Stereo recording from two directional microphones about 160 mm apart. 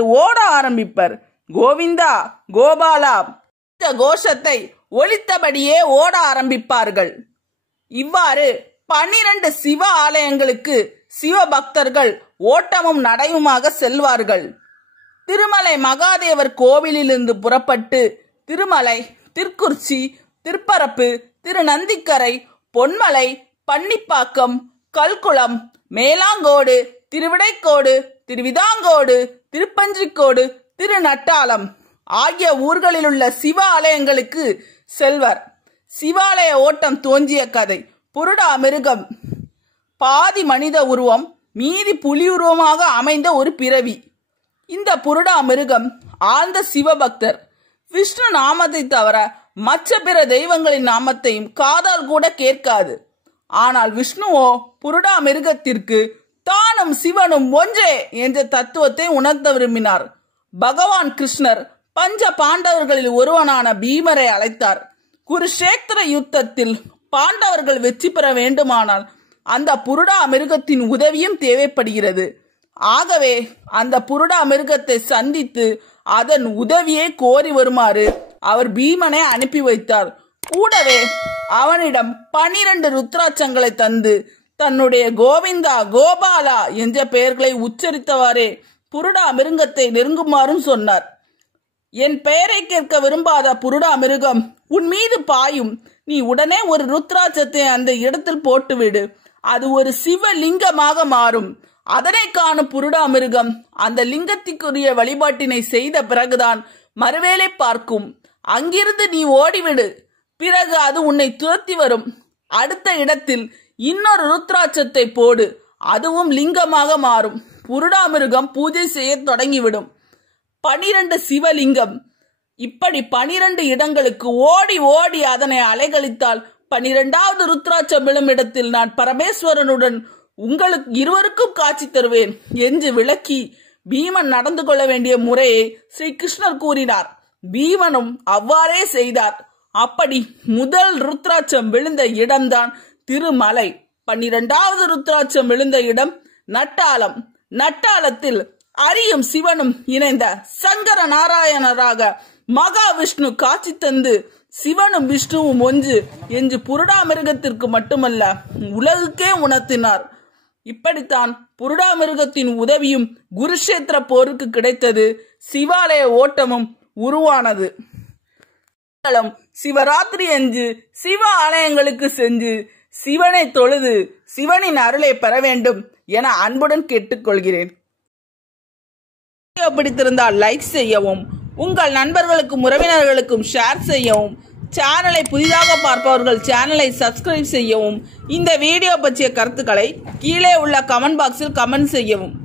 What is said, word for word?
ஓட ஆரம்பிப்பர். கோவிந்தா கோபாலா கோஷத்தை ஒலித்தபடியே ஓட ஆரம்பிப்பார்கள். இவ்வாறு பன்னிரண்டு சிவ ஆலயங்களுக்கு சிவபக்தர்கள் ஓட்டமும் நடையுமாக செல்வார்கள். திருமலை மகாதேவர் கோவிலிலிருந்து புறப்பட்டு திருமலை, திருக்குறிச்சி, திருப்பரப்பு, திருநந்திக்கரை, பொன்மலை, பன்னிப்பாக்கம், கல்குளம், மேலாங்கோடு, திருவிடைக்கோடு, திருவிதாங்கோடு, திருப்பஞ்சிக்கோடு, திருநட்டாலம் ஆகிய ஊர்களில் உள்ள சிவ ஆலயங்களுக்கு செல்வர். சிவாலய ஓட்டம் தோன்றிய கதை. புருடா மிருகம் பாதி மனித உருவம் மீதி புலி உருவமாக அமைந்த ஒரு பிறவி. இந்த புருடா மிருகம் ஆழ்ந்த சிவபக்தர். விஷ்ணு நாமத்தை தவிர மற்ற பிற தெய்வங்களின் நாமத்தையும் காதால் கூட கேட்காது. ஆனால் விஷ்ணுவோ புருடா மிருகத்திற்கு தானும் சிவனும் ஒன்றே என்ற தத்துவத்தை உணர்த்த விரும்பினார். பகவான் கிருஷ்ணர் பஞ்ச பாண்டவர்களில் ஒருவனான பீமரை அழைத்தார். குருஷேத்திர யுத்தத்தில் பாண்டவர்கள் வெற்றி பெற வேண்டுமானால் அந்த புருடா மிருகத்தின் உதவியும் தேவைப்படுகிறது. ஆகவே அந்த புருடா மிருகத்தை சந்தித்து அதன் உதவியை கோரி வருமாறு அவர் பீமனை அனுப்பி வைத்தார். கூடவே அவனிடம் பனிரெண்டு ருத்ராட்சங்களை தந்து தன்னுடைய கோவிந்தா கோபாலா என்ற பெயர்களை உச்சரித்தவாறே புருடா மிருகத்தை நெருங்குமாறும் சொன்னார். என் பெயரை கேட்க விரும்பாத புருடா மிருகம் உன் மீது பாயும். நீ உடனே ஒரு ருத்ராட்சத்தை அந்த இடத்தில் போட்டுவிடு. அது ஒரு சிவலிங்கமாக மாறும். அதனை காணும் புருடா மிருகம் அந்த லிங்கத்திற்குரிய வழிபாட்டினை செய்த பிறகுதான் மறுவேளை பார்க்கும். அங்கிருந்து நீ ஓடிவிடு. பிறகு அது உன்னை துரத்தி வரும். அடுத்த இடத்தில் இன்னொரு ருத்ராட்சத்தை போடு. அதுவும் லிங்கமாக மாறும். புருடா மிருகம் பூஜை செய்ய தொடங்கிவிடும். பனிரெண்டு சிவலிங்கம். இப்படி பனிரெண்டு இடங்களுக்கு ஓடி ஓடி அதனை அலைகழித்தால் பனிரெண்டாவது ருத்ராட்சம் விழும் இடத்தில் நான் பரமேஸ்வரனுடன் உங்களுக்கு இருவருக்கும் காட்சி தருவேன் என்று விளக்கி பீமன் நடந்து கொள்ள வேண்டிய முறையை ஸ்ரீ கிருஷ்ணர் கூறினார். பீமனும் அவ்வாறே செய்தார். அப்படி முதல் ருத்ராட்சம் விழுந்த இடம்தான் திருமலை. பன்னிரெண்டாவது ருத்ராட்சம் விழுந்த இடம் நட்டாலம். நட்டாலத்தில் அரியும் சிவனும் இணைந்த சங்கர நாராயணராக மகாவிஷ்ணு காட்சி தந்து சிவனும் விஷ்ணுவும் ஒன்று என்று புருடா மிருகத்திற்கு மட்டுமல்ல உலகுக்கே உணர்த்தினார். இப்படித்தான் புருடா மிருகத்தின் உதவியும் குருஷேத்திர போருக்கு கிடைத்தது. சிவாலய ஓட்டமும் உருவானது. சிவராத்திரி அன்று சிவ ஆலயங்களுக்கு சென்று சிவனை தொழுது சிவனின் அருளை பெற வேண்டும் என அன்புடன் கேட்டுக்கொள்கிறேன். பிடித்திருந்தால் லைக் செய்யவும், உங்கள் நண்பர்களுக்கும் உறவினர்களுக்கும் ஷேர் செய்யவும், சேனலை புதிதாக பார்ப்பவர்கள் சேனலை சப்ஸ்கிரைப் செய்யவும், இந்த வீடியோ பற்றிய கருத்துக்களை கீழே உள்ள கமெண்ட் பாக்ஸில் கமெண்ட் செய்யவும்.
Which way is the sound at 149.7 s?
35° left (ahead or behind).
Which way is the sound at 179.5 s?
5° left (ahead or behind).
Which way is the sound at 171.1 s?
15° left (ahead or behind).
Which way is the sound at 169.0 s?
25° left (ahead or behind).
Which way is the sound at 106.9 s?
30° left (ahead or behind).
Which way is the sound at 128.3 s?
35° left (ahead or behind).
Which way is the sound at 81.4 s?
30° left (ahead or behind).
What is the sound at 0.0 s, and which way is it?
A woman's voice, 10° left (ahead or behind).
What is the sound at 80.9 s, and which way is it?
Bell, centre (ahead or behind).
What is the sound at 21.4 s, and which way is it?
A woman's voice, 25° left (ahead or behind).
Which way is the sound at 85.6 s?
35° left (ahead or behind).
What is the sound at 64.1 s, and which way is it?
A woman's voice, 35° left (ahead or behind).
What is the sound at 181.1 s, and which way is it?
A man's voice, 10° right (ahead or behind).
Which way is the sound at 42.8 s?
30° left (ahead or behind).